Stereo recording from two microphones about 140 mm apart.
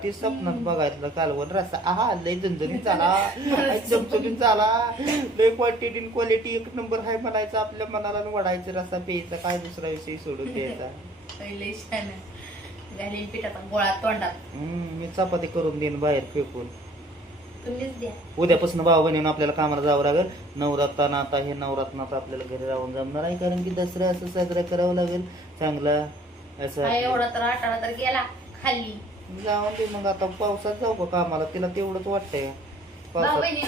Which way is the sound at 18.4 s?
30° right (ahead or behind).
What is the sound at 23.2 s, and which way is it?
Speech, 25° right (ahead or behind).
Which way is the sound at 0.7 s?
30° right (ahead or behind).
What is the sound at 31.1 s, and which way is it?
Speech, 20° right (ahead or behind).